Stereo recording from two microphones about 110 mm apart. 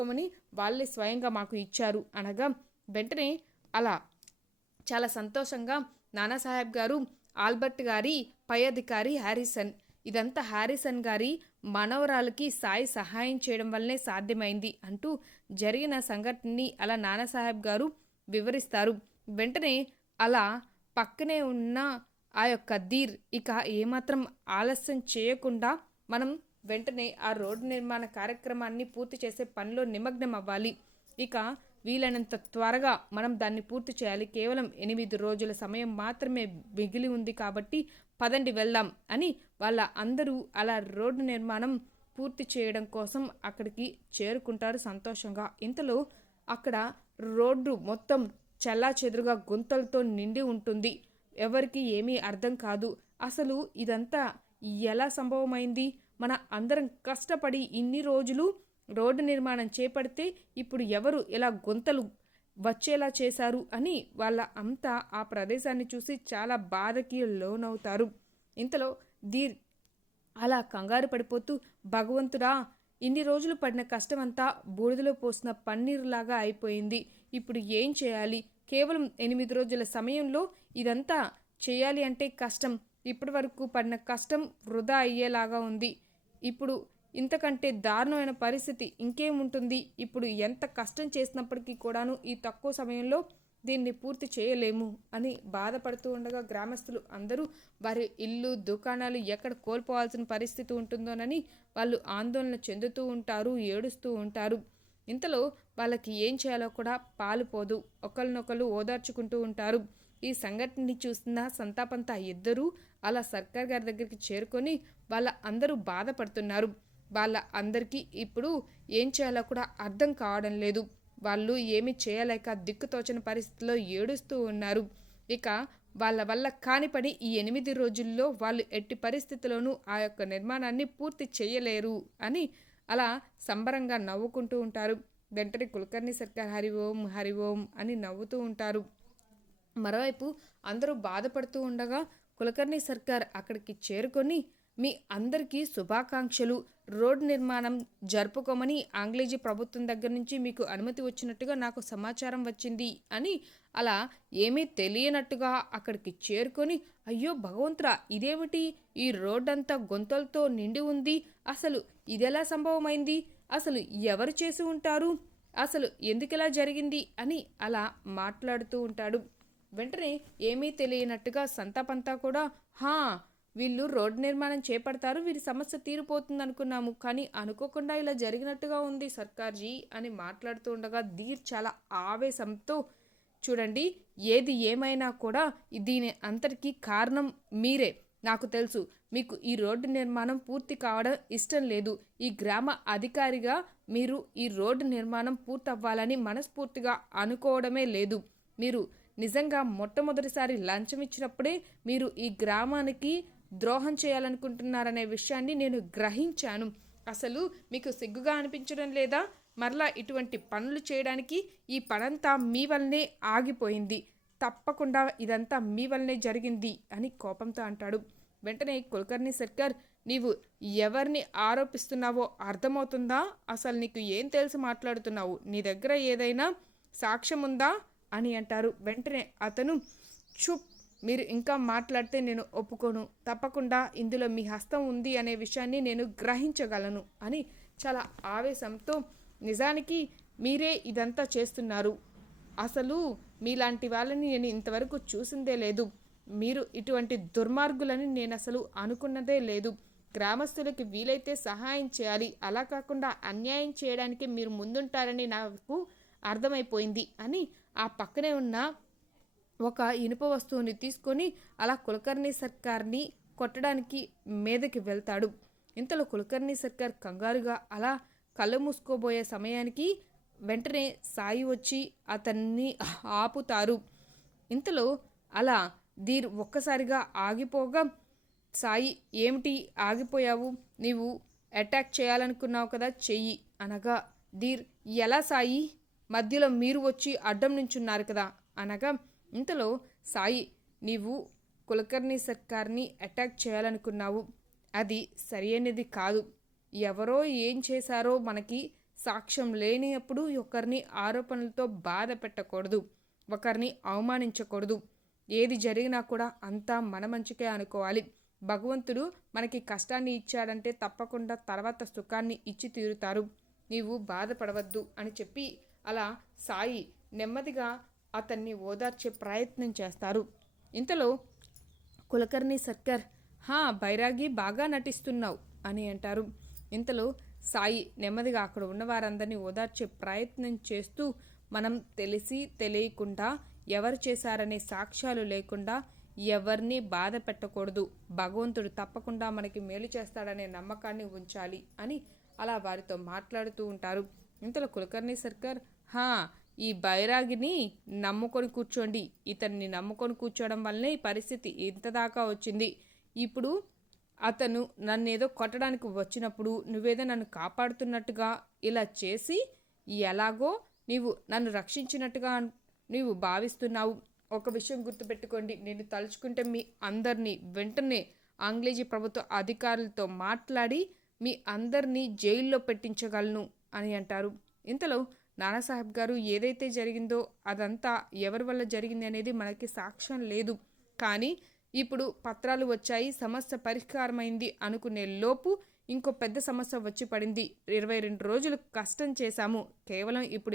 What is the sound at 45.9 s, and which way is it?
A woman's voice, 20° right (ahead or behind).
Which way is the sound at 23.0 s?
10° right (ahead or behind).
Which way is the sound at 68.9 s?
20° right (ahead or behind).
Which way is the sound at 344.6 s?
20° right (ahead or behind).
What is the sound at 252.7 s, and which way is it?
A woman's voice, 20° right (ahead or behind).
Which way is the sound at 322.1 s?
25° right (ahead or behind).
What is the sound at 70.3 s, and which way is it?
Speech, 15° right (ahead or behind).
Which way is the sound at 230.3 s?
15° right (ahead or behind).